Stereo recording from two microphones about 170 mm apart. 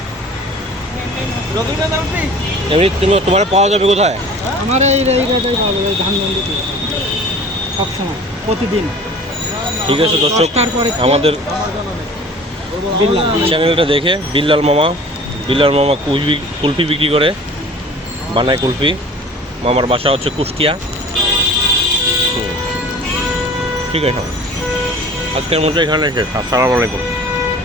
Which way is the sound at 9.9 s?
35° right (ahead or behind).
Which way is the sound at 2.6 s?
35° right (ahead or behind).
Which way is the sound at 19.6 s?
35° right (ahead or behind).